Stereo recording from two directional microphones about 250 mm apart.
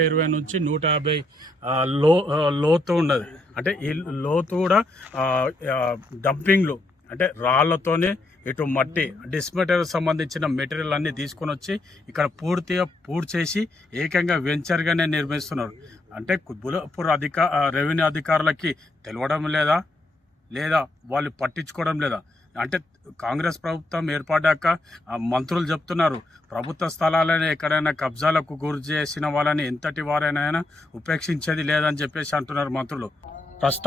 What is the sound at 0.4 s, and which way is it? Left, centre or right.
Speech, right.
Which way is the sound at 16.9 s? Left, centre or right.
Centre.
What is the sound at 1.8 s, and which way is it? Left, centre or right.
Speech, right.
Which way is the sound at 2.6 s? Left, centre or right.
Centre.